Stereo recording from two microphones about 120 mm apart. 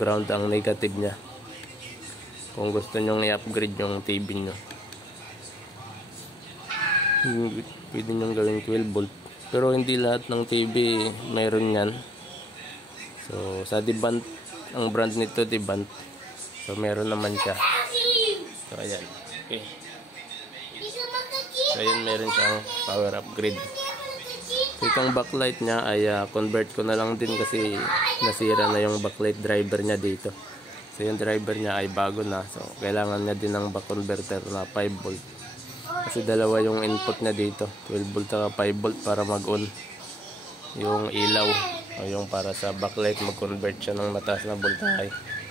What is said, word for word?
ground ang negative niya kung gusto nyong i-upgrade yung T V nyo. Pwede nyong gawin twelve volt, pero hindi lahat ng T V mayroon yan. So sa Devant, ang brand nito Devant, so meron naman siya. So ayan, okay. So ayan, meron siyang power upgrade. So itong backlight niya ay uh, convert ko na lang din kasi nasira na yung backlight driver niya dito. So yung driver niya ay bago na, so kailangan niya din ng back converter na five volt. Kasi dalawa yung input niya dito, twelve volt at five volt para mag-on yung ilaw o yung para sa backlight mag-convert siya ng mataas na voltahe.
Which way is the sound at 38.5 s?
15° left (ahead or behind).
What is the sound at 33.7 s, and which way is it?
Speech, 5° left (ahead or behind).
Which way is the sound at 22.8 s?
15° right (ahead or behind).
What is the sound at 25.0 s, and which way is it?
A child's voice, 30° left (ahead or behind).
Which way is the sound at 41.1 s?
Centre (ahead or behind).